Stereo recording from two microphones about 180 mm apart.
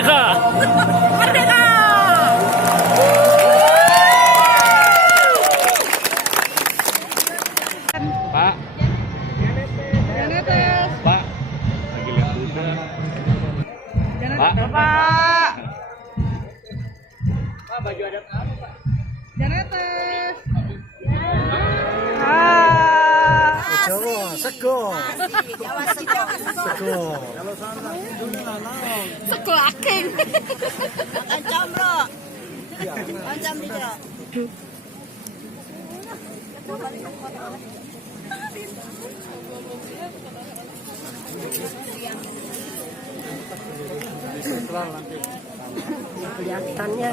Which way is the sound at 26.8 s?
15° left (ahead or behind).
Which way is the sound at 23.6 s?
25° left (ahead or behind).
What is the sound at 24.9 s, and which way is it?
Speech, 30° left (ahead or behind).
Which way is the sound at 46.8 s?
Centre (ahead or behind).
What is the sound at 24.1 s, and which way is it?
Speech, 25° left (ahead or behind).